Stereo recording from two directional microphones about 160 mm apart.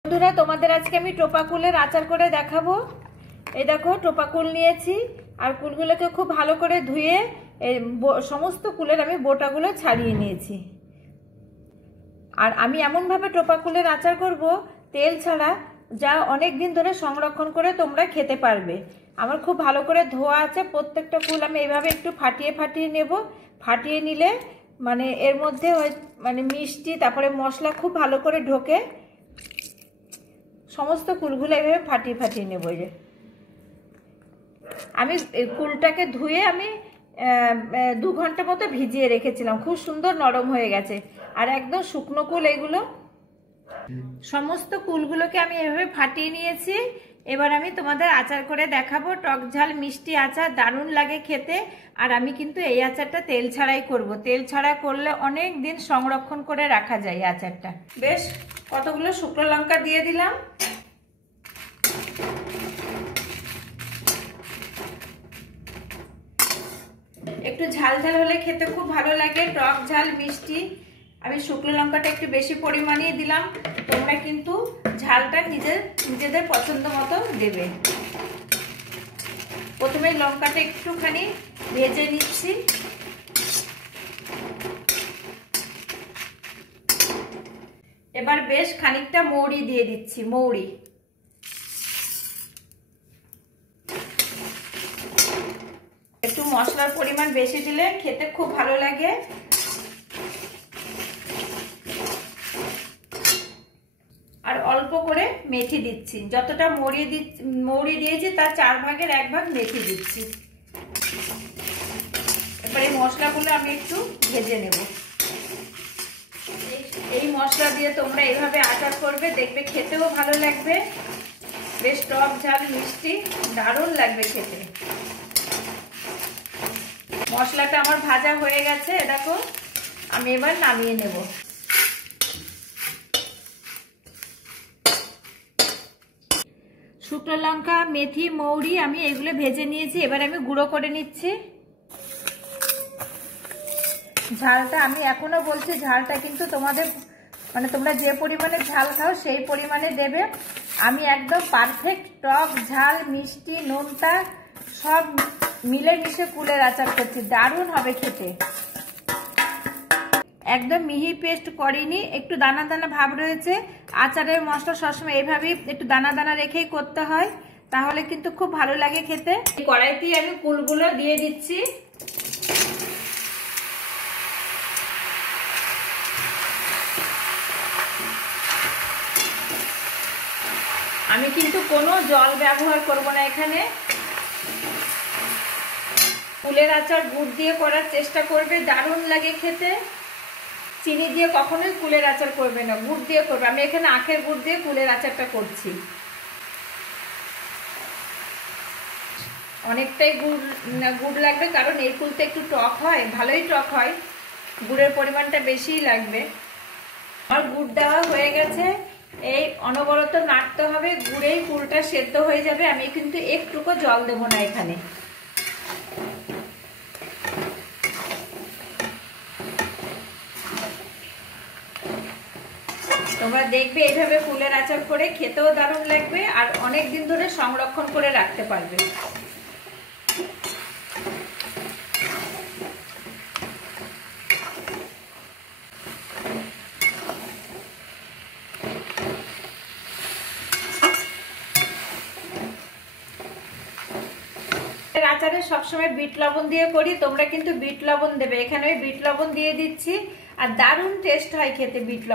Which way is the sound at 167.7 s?
5° left (ahead or behind).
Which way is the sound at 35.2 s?
5° left (ahead or behind).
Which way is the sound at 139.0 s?
Centre (ahead or behind).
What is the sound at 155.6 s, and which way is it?
Speech, 20° left (ahead or behind).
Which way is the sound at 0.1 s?
5° left (ahead or behind).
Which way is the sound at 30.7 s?
5° left (ahead or behind).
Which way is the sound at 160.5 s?
10° left (ahead or behind).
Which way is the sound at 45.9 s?
5° left (ahead or behind).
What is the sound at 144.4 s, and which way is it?
Speech, 20° left (ahead or behind).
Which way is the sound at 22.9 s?
5° left (ahead or behind).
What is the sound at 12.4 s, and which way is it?
A woman's voice, 5° left (ahead or behind).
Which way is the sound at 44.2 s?
5° left (ahead or behind).